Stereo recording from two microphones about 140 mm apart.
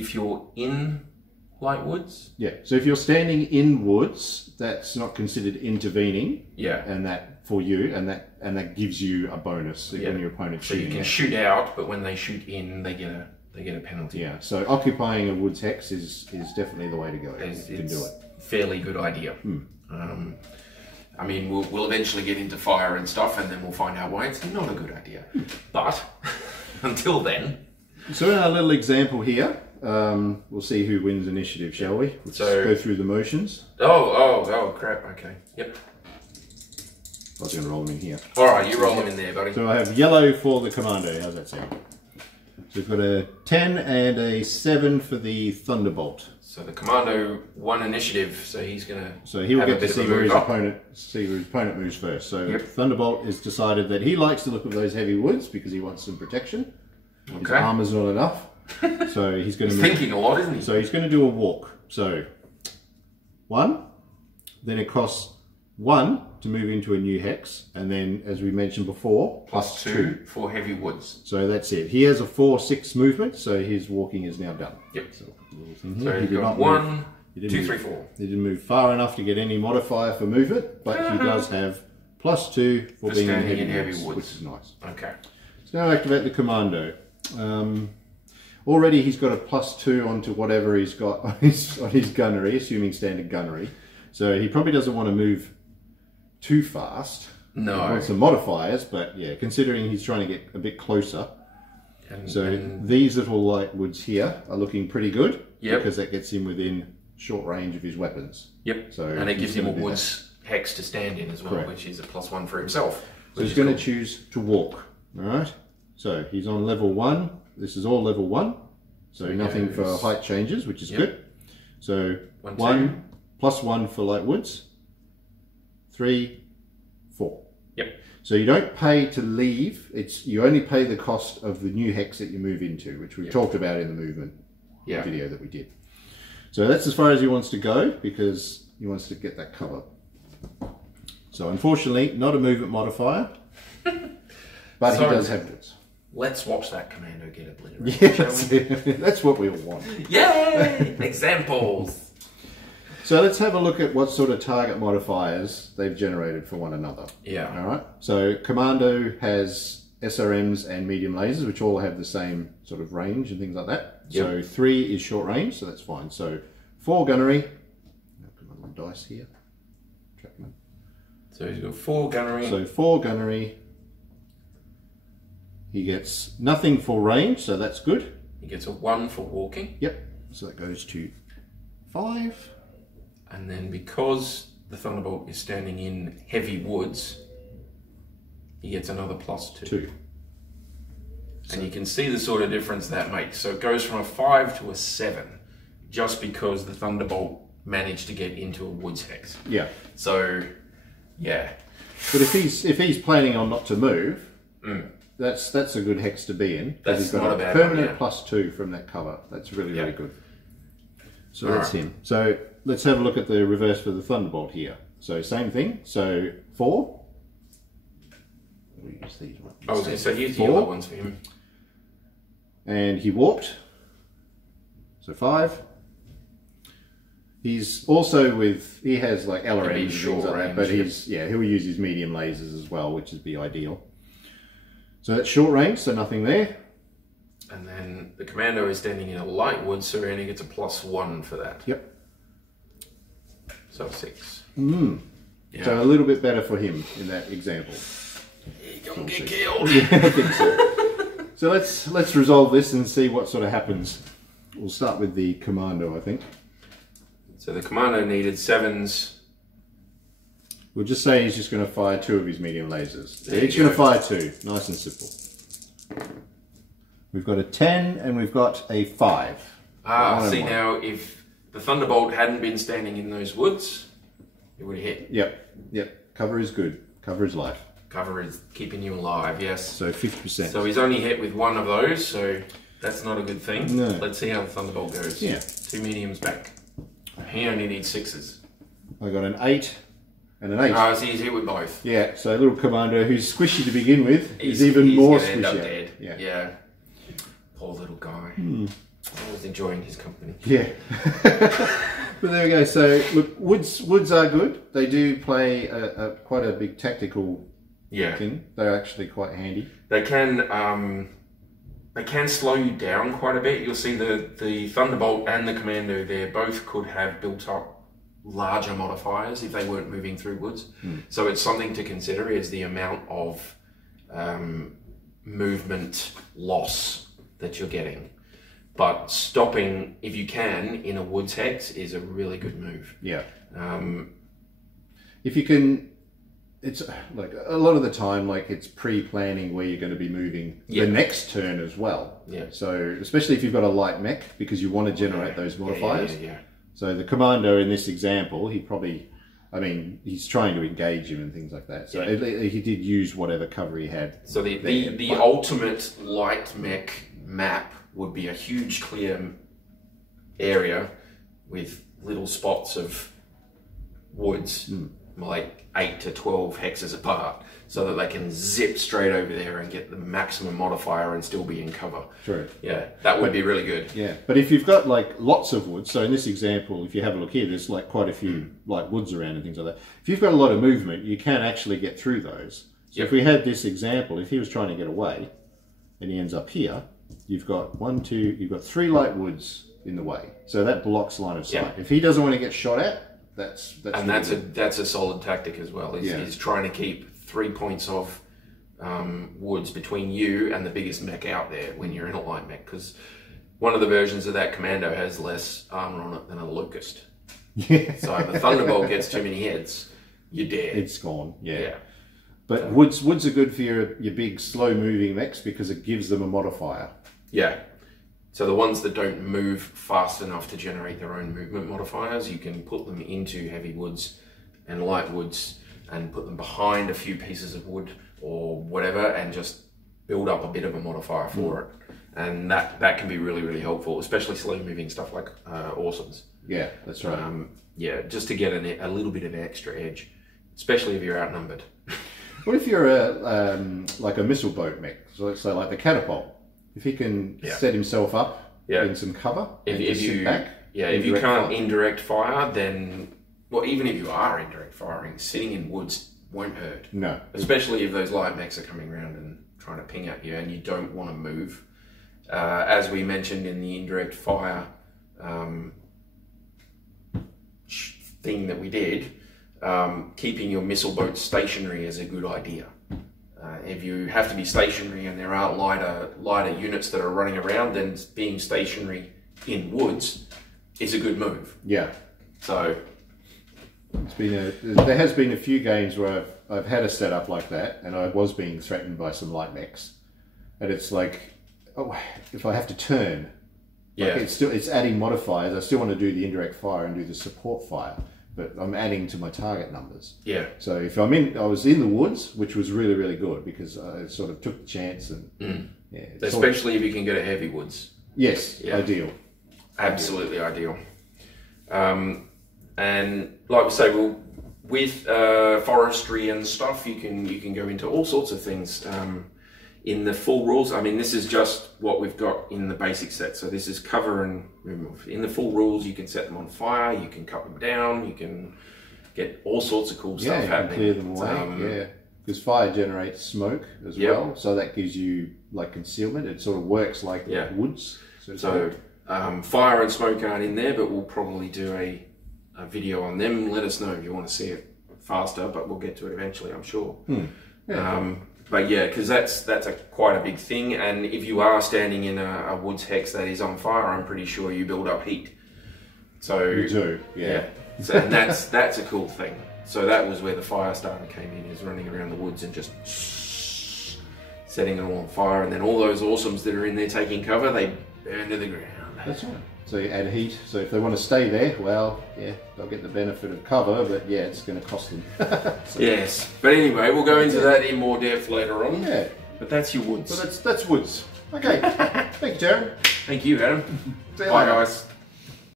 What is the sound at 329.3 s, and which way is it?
Speech, 10° left (ahead or behind).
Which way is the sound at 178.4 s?
Centre (ahead or behind).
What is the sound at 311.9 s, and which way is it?
Speech, 10° left (ahead or behind).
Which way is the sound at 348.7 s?
30° right (ahead or behind).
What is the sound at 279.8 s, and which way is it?
Speech, 50° right (ahead or behind).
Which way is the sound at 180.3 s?
50° right (ahead or behind).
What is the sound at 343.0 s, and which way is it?
Speech, 10° right (ahead or behind).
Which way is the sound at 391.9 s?
15° right (ahead or behind).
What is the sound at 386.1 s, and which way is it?
Speech, 45° right (ahead or behind).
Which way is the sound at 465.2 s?
5° left (ahead or behind).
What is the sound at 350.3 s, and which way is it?
Speech, 15° right (ahead or behind).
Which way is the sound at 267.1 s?
25° right (ahead or behind).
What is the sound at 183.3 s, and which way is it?
Speech, centre (ahead or behind).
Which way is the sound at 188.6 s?
Centre (ahead or behind).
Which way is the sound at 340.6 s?
10° right (ahead or behind).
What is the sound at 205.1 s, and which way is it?
Speech, 10° right (ahead or behind).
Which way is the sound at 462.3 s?
10° left (ahead or behind).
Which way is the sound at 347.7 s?
45° right (ahead or behind).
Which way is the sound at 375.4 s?
45° right (ahead or behind).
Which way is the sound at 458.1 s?
5° left (ahead or behind).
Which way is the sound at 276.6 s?
20° right (ahead or behind).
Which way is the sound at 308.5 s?
10° right (ahead or behind).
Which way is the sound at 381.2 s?
45° right (ahead or behind).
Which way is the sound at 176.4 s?
30° right (ahead or behind).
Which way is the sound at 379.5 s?
40° right (ahead or behind).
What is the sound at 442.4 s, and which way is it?
Speech, 10° right (ahead or behind).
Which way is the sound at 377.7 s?
35° right (ahead or behind).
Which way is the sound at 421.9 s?
5° left (ahead or behind).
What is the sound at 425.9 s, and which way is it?
Speech, 10° left (ahead or behind).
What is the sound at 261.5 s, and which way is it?
Speech, 10° right (ahead or behind).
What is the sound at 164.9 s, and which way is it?
Speech, 15° right (ahead or behind).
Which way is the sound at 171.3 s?
Centre (ahead or behind).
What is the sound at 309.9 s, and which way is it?
Speech, 5° left (ahead or behind).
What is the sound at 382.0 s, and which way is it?
Speech, 25° right (ahead or behind).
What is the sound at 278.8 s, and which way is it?
Speech, centre (ahead or behind).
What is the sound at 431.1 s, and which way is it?
Speech, 5° left (ahead or behind).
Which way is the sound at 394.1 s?
10° left (ahead or behind).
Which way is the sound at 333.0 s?
10° right (ahead or behind).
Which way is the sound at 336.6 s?
10° right (ahead or behind).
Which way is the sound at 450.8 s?
Centre (ahead or behind).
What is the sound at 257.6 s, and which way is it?
Speech, 5° left (ahead or behind).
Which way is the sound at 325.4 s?
5° left (ahead or behind).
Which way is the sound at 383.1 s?
45° right (ahead or behind).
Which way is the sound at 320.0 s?
Centre (ahead or behind).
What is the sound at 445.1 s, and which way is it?
Speech, 10° right (ahead or behind).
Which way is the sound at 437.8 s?
5° left (ahead or behind).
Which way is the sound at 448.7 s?
10° right (ahead or behind).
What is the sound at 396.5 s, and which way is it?
A man's voice, 5° left (ahead or behind).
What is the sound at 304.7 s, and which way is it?
Speech, 10° right (ahead or behind).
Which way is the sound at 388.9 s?
15° right (ahead or behind).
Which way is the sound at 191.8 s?
5° left (ahead or behind).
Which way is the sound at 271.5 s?
5° left (ahead or behind).